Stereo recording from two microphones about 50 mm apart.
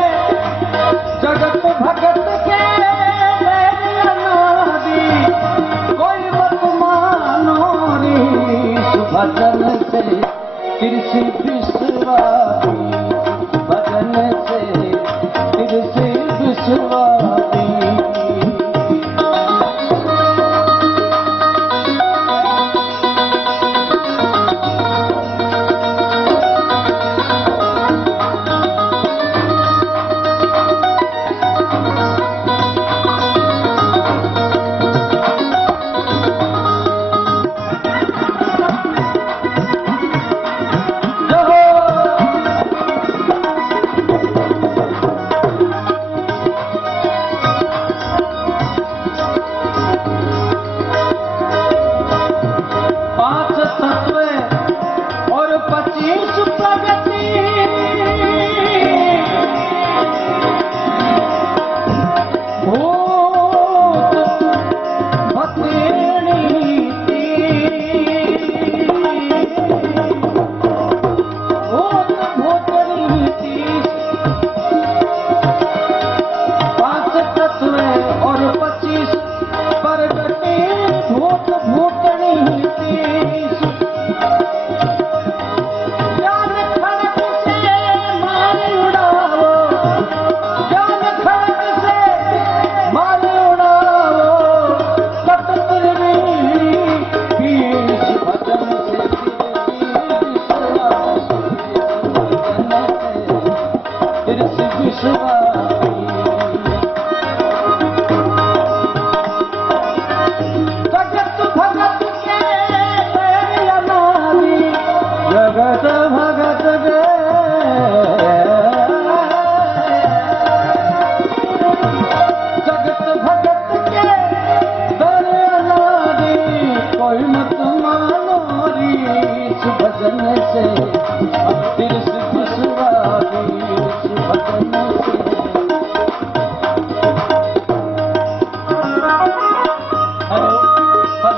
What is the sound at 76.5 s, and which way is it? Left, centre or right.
Tabla, centre.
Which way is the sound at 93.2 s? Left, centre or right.
Centre.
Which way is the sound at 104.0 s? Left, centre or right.
Centre.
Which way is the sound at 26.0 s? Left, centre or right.
Centre.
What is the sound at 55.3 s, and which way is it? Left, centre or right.
Music, centre.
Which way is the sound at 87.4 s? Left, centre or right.
Centre.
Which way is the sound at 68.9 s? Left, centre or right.
Centre.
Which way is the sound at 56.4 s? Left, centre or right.
Centre.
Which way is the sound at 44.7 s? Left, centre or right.
Centre.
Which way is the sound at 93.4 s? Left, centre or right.
Centre.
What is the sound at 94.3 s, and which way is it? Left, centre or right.
Music, centre.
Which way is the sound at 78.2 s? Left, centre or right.
Centre.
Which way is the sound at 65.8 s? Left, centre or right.
Centre.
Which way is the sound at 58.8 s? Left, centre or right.
Centre.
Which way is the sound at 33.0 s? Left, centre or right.
Centre.